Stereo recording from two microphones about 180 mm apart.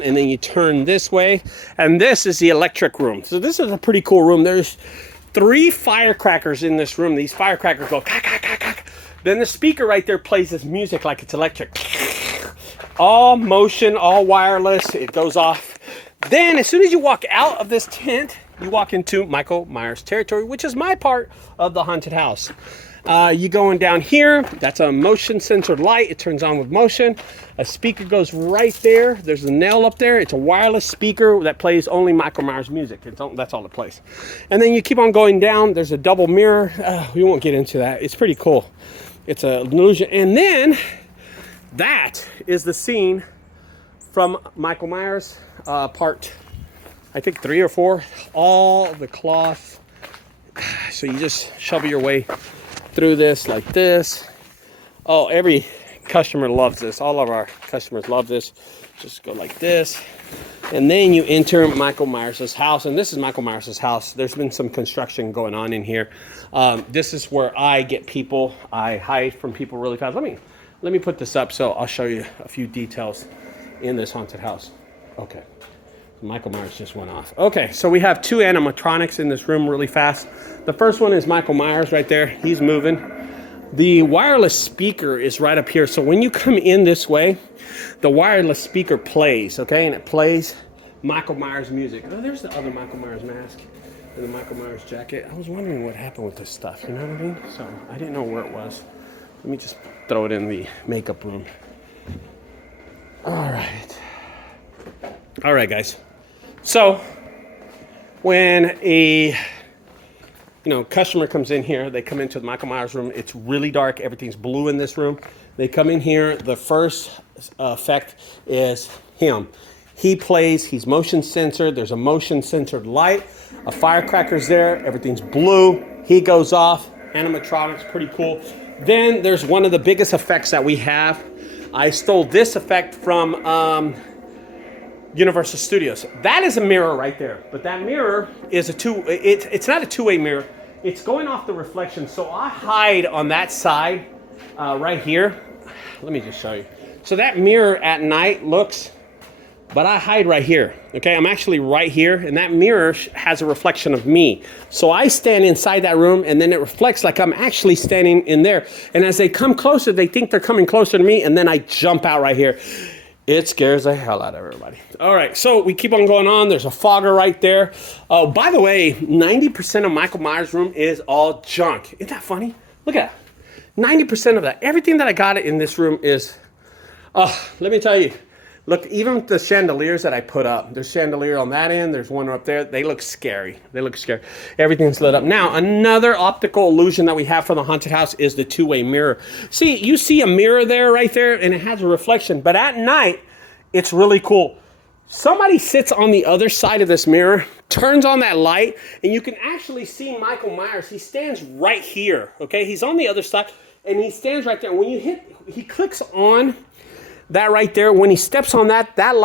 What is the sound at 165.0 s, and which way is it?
Speech, 85° left.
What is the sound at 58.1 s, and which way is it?
Speech, 30° left (ahead or behind).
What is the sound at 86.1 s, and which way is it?
Speech, 35° left (ahead or behind).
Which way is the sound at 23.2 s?
25° right (ahead or behind).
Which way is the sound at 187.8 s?
55° left (ahead or behind).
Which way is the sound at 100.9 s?
25° left (ahead or behind).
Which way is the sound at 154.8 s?
20° left (ahead or behind).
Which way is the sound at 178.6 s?
15° right (ahead or behind).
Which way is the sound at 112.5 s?
5° left (ahead or behind).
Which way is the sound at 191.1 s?
80° left.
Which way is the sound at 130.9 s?
60° right (ahead or behind).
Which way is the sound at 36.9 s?
35° left (ahead or behind).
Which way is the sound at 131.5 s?
30° right (ahead or behind).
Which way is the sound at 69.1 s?
10° right (ahead or behind).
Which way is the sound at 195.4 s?
45° left (ahead or behind).